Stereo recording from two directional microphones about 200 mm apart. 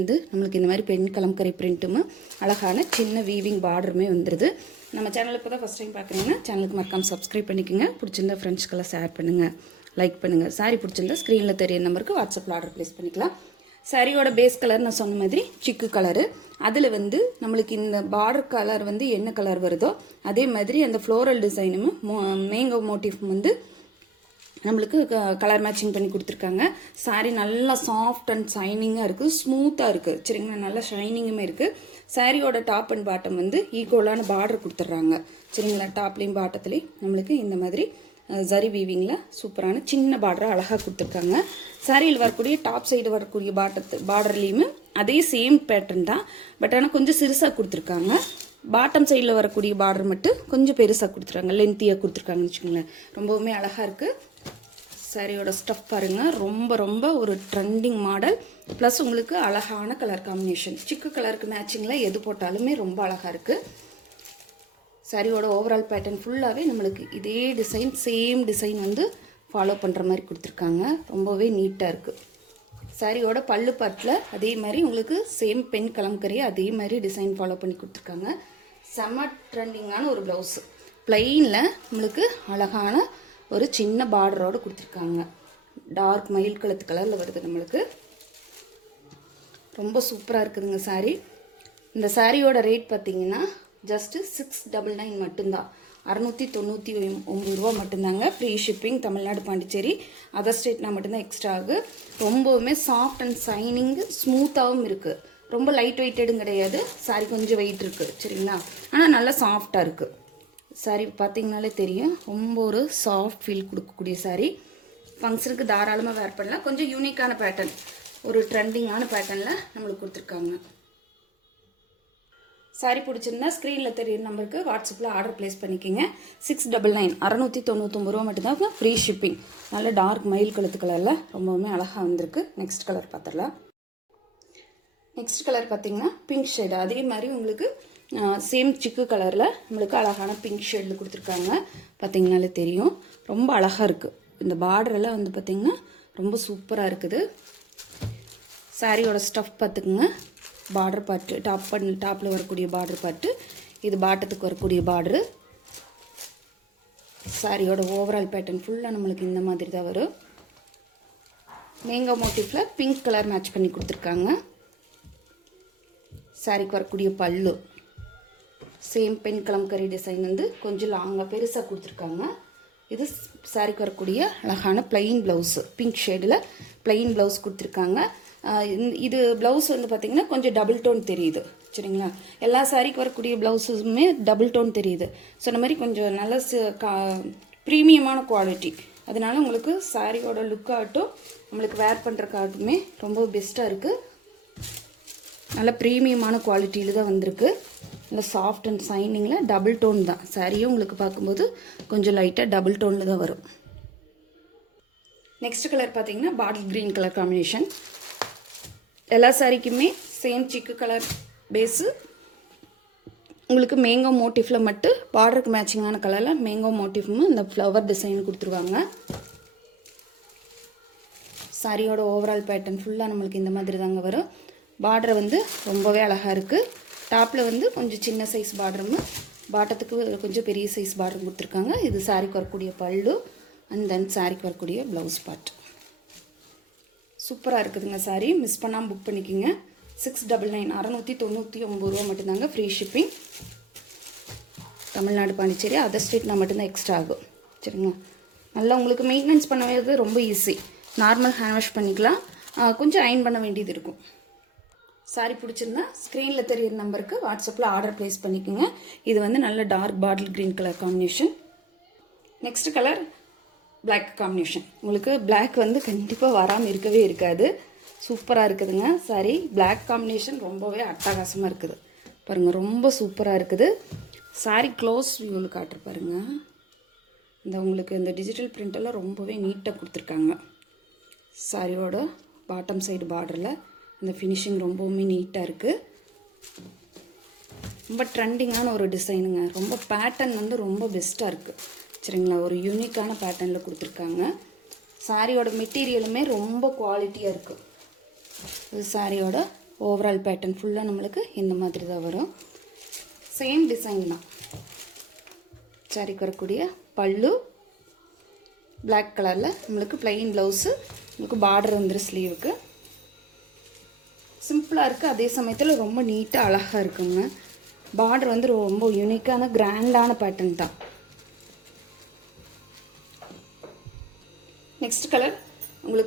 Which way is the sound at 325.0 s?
30° right (ahead or behind).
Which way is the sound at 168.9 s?
45° right (ahead or behind).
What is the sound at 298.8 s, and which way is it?
Speech, 35° right (ahead or behind).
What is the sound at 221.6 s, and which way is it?
Speech, 35° right (ahead or behind).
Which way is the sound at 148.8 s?
40° right (ahead or behind).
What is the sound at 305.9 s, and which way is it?
A woman's voice, 40° right (ahead or behind).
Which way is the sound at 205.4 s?
30° right (ahead or behind).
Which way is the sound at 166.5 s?
45° right (ahead or behind).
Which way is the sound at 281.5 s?
30° right (ahead or behind).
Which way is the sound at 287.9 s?
35° right (ahead or behind).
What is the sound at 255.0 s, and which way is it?
A woman's voice, 35° right (ahead or behind).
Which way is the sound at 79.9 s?
45° right (ahead or behind).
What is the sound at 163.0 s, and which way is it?
A woman's voice, 40° right (ahead or behind).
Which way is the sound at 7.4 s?
45° right (ahead or behind).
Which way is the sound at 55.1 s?
40° right (ahead or behind).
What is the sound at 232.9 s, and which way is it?
A woman's voice, 45° right (ahead or behind).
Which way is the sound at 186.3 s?
35° right (ahead or behind).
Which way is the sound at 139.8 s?
30° right (ahead or behind).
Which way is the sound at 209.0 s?
45° right (ahead or behind).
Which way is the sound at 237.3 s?
40° right (ahead or behind).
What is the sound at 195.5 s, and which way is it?
A woman's voice, 45° right (ahead or behind).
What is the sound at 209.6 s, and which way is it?
Speech, 40° right (ahead or behind).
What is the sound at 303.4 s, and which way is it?
A woman's voice, 40° right (ahead or behind).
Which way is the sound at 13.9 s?
35° right (ahead or behind).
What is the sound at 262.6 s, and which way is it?
Speech, 30° right (ahead or behind).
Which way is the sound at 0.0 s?
45° right (ahead or behind).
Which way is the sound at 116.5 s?
55° right (ahead or behind).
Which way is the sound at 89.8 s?
45° right (ahead or behind).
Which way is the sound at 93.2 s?
40° right (ahead or behind).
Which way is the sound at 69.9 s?
40° right (ahead or behind).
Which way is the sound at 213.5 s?
35° right (ahead or behind).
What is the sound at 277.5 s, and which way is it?
Speech, 30° right (ahead or behind).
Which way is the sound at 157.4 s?
40° right (ahead or behind).